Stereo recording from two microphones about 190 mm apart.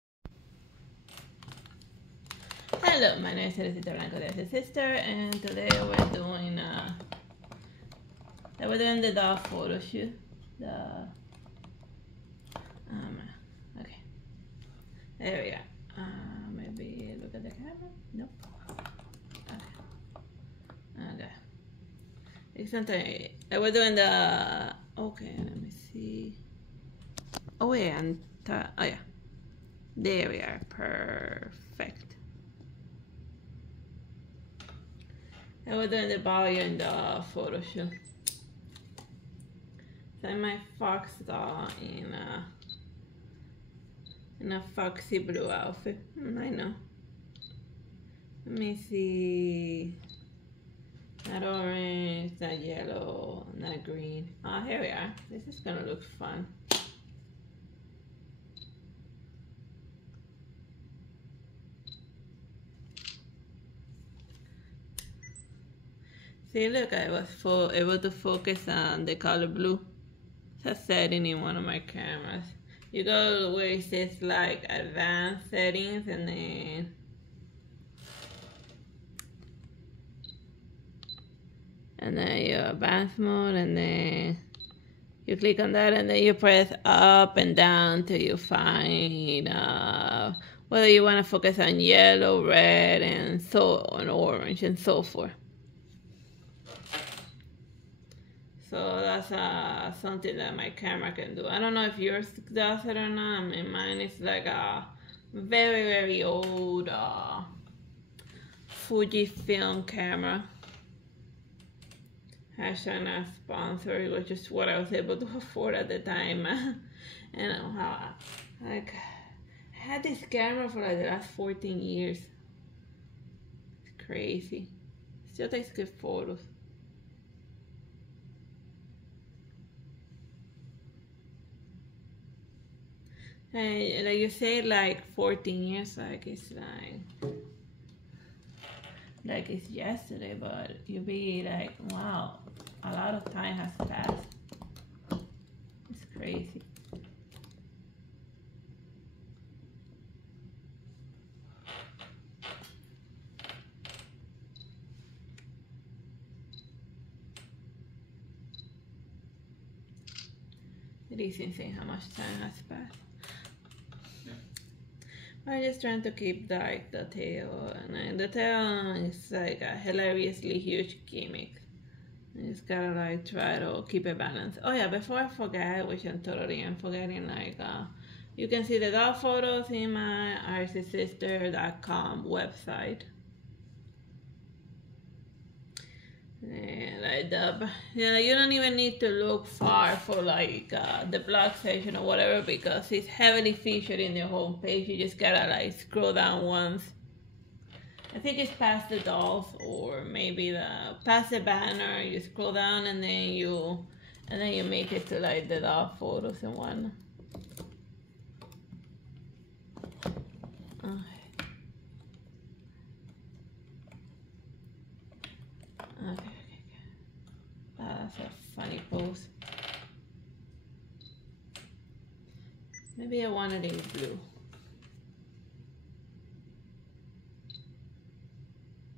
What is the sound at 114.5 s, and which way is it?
A woman's voice, 70° left (ahead or behind).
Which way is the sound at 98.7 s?
70° left (ahead or behind).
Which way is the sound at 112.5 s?
70° left (ahead or behind).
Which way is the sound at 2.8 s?
60° left (ahead or behind).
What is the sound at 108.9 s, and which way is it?
Speech, 65° left (ahead or behind).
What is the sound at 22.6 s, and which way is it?
Speech, 70° left (ahead or behind).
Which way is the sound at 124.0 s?
65° left (ahead or behind).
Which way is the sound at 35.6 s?
70° left (ahead or behind).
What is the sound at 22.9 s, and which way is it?
Speech, 65° left (ahead or behind).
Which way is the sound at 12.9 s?
50° left (ahead or behind).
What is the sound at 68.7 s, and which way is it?
Speech, 55° left (ahead or behind).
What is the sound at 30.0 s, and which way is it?
Speech, 55° left (ahead or behind).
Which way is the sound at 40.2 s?
65° left (ahead or behind).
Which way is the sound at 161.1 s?
70° left (ahead or behind).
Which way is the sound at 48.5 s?
70° left (ahead or behind).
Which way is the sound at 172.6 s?
65° left (ahead or behind).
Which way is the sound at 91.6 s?
60° left (ahead or behind).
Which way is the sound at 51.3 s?
65° left (ahead or behind).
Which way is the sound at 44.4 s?
70° left (ahead or behind).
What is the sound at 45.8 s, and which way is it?
A woman's voice, 70° left (ahead or behind).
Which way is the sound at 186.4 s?
75° left (ahead or behind).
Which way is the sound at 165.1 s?
70° left (ahead or behind).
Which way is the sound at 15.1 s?
70° left (ahead or behind).